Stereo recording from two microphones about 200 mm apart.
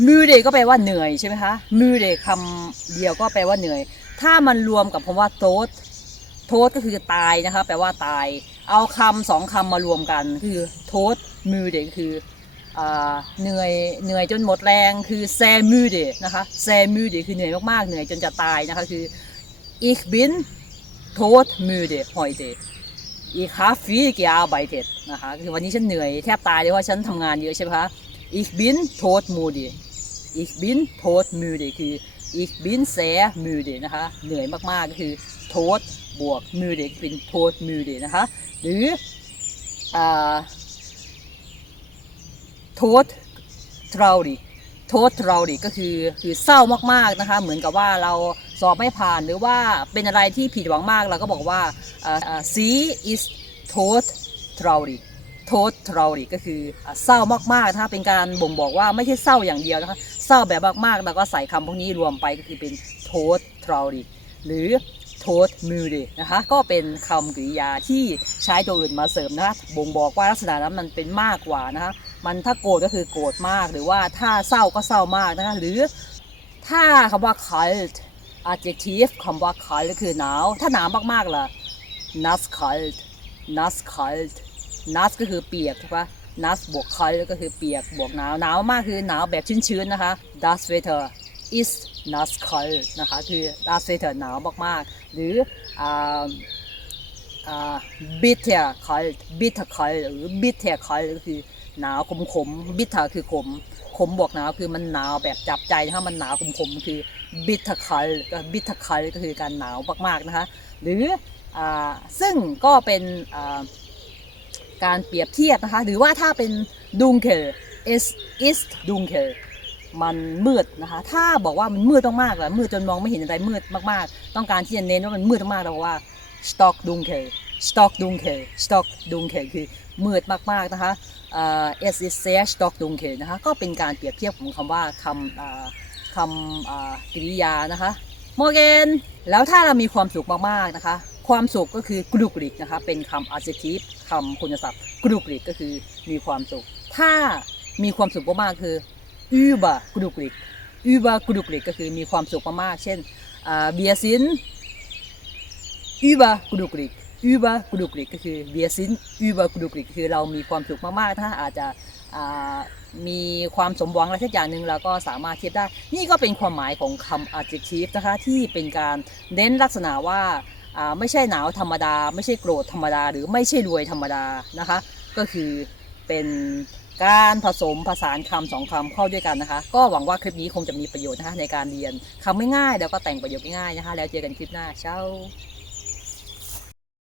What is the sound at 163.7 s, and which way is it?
Speech, 15° left (ahead or behind).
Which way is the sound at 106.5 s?
30° left (ahead or behind).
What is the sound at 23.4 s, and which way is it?
Speech, 15° left (ahead or behind).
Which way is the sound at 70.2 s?
15° left (ahead or behind).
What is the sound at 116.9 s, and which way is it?
Speech, 15° left (ahead or behind).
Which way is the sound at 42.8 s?
15° left (ahead or behind).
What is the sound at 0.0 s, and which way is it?
A woman's voice, 15° left (ahead or behind).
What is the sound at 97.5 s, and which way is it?
Speech, 15° left (ahead or behind).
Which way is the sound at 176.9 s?
15° left (ahead or behind).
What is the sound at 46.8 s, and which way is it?
Speech, 15° left (ahead or behind).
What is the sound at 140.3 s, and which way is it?
Speech, 15° left (ahead or behind).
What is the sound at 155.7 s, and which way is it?
Speech, 15° left (ahead or behind).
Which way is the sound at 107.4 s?
15° left (ahead or behind).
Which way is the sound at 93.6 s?
15° left (ahead or behind).